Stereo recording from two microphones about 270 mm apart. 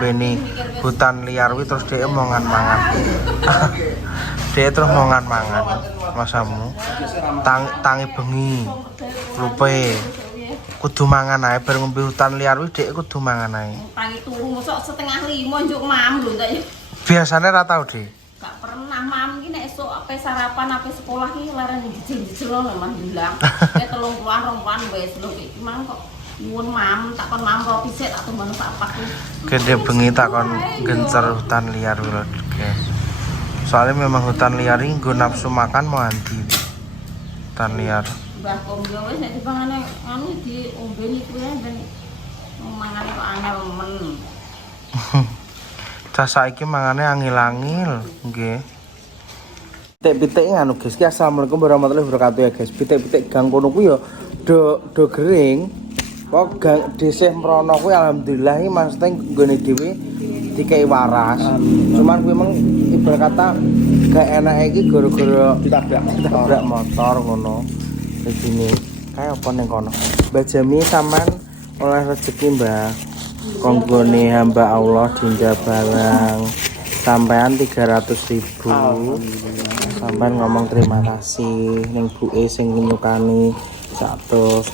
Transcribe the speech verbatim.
ini hutan liar wi terus dia omongan mangan. Dia terus omongan mangan masamu. Tang tangi bengi. Lupe. Kudu mangan ae bareng ngombe hutan liar wi dhek kudu mangan ae. Tangi turu mosok setengah lima njuk mam lho tak. Biasane ra tau, Dik. Gak pernah mam iki nek esuk ape sarapan ape sekolah iki larang jejel-jejel lho Mas bilang. Nek telung puluhan rong puluhan wis lho iki mang kok nyuwun mam takon mam roti sik tak tumbang sapak iki. Gede bengi takon gencer hutan liar lho, guys. Soalnya memang hutan liar ini nggo nafsu makan mau anti. Hutan liar. Mbah kom yo wis nek dipangane anu diombeni kuwi ben mangane kok angel men. Cah saiki mangane angil-angil nggih. Pitik-pitik nganu guys. Assalamualaikum warahmatullahi wabarakatuh ya guys. Pitik-pitik gang kono kuwi ya do do gering. Kok gang desih mrono kuwi alhamdulillah iki maksudnya nggone dhewe dikai waras. Cuman kuwi meng ibarat kata gak enak iki gara-gara ditabrak ditabrak motor ngono. Begini, kayak apa nih kono? Mbak Jami saman oleh rezeki mbak. Konggone hamba Allah dinda barang sampean tiga ratus ribu. Sampean ngomong terima kasih ning buke sing nyukani satu.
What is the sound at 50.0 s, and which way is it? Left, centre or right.
Speech, centre.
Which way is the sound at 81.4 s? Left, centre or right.
Right.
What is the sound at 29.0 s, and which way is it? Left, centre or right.
A man's voice, centre.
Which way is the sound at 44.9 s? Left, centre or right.
Centre.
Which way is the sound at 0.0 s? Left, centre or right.
Centre.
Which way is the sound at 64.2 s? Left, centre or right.
Centre.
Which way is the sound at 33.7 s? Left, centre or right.
Centre.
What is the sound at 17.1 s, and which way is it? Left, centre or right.
A man's voice, centre.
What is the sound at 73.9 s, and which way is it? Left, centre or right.
Speech, centre.